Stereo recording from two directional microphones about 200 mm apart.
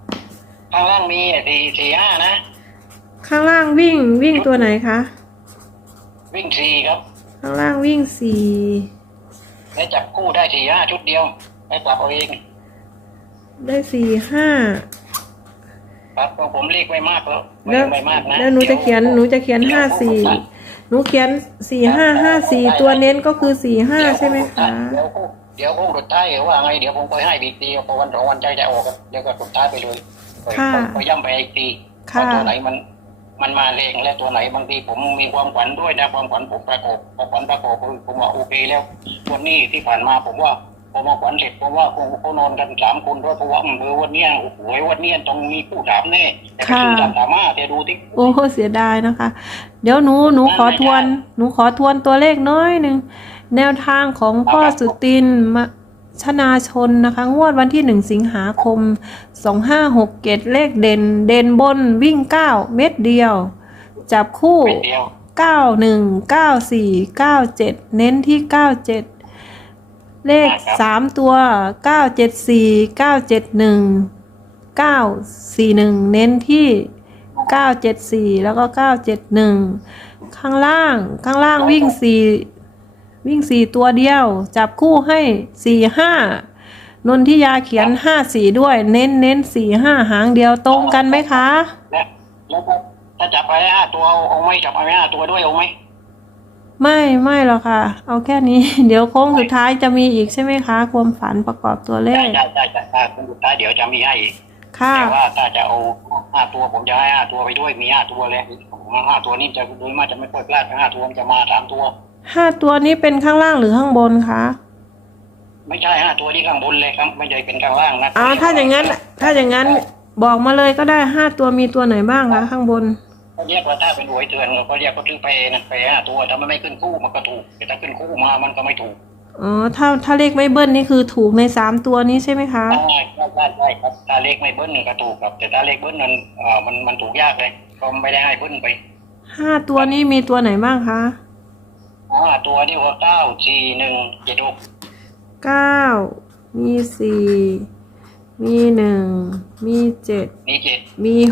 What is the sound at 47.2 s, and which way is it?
Speech, 45° right (ahead or behind).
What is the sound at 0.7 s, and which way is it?
Speech, 50° right (ahead or behind).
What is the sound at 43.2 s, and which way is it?
Speech, 45° right (ahead or behind).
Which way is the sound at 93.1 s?
45° right (ahead or behind).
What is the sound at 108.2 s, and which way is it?
Speech, 50° right (ahead or behind).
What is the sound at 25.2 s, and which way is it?
Speech, 45° right (ahead or behind).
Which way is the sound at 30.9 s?
45° right (ahead or behind).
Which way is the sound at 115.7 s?
45° right (ahead or behind).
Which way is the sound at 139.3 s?
5° left (ahead or behind).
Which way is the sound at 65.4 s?
Centre (ahead or behind).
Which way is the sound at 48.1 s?
5° right (ahead or behind).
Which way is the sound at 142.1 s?
45° right (ahead or behind).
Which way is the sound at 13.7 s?
10° left (ahead or behind).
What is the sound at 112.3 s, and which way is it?
A woman's voice, 5° right (ahead or behind).